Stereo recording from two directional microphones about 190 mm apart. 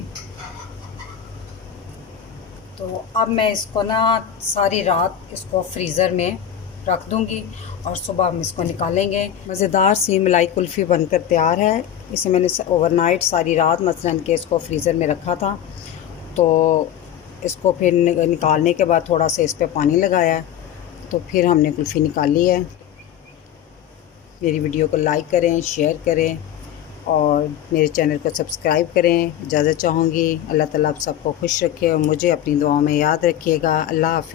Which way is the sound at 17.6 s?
40° left (ahead or behind).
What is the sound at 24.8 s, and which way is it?
Speech, 40° left (ahead or behind).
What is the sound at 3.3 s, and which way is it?
A woman's voice, 25° left (ahead or behind).